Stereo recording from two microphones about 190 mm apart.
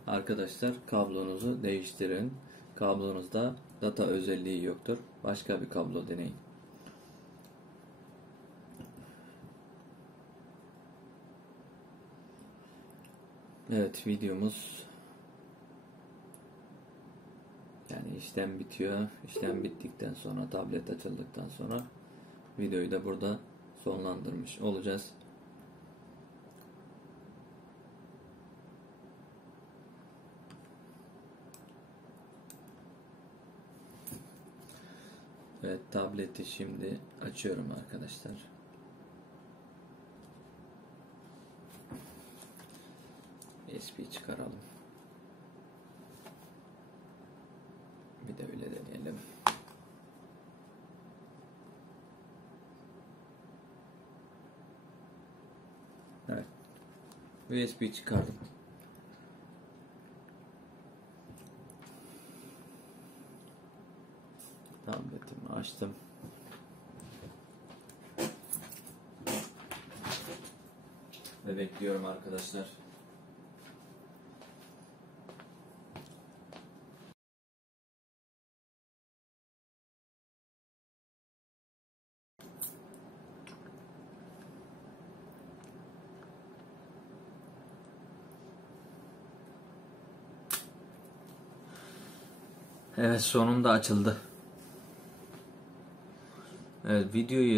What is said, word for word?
Arkadaşlar, kablonuzu değiştirin. Kablonuzda data özelliği yoktur. Başka bir kablo deneyin. Evet, videomuz yani işlem bitiyor. İşlem bittikten sonra, tablet açıldıktan sonra videoyu da burada sonlandırmış olacağız. Evet, tableti şimdi açıyorum arkadaşlar. U S B çıkaralım. Bir de öyle deneyelim. Evet. U S B çıkardım. Tabletimi açtım. Ve bekliyorum arkadaşlar. Evet, sonunda açıldı. Evet, videoyu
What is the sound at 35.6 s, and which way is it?
Speech, 55° right (ahead or behind).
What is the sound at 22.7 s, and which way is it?
Speech, 50° right (ahead or behind).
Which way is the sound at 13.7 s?
45° right (ahead or behind).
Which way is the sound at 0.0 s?
50° right (ahead or behind).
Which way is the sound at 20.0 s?
45° right (ahead or behind).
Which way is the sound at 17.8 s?
40° right (ahead or behind).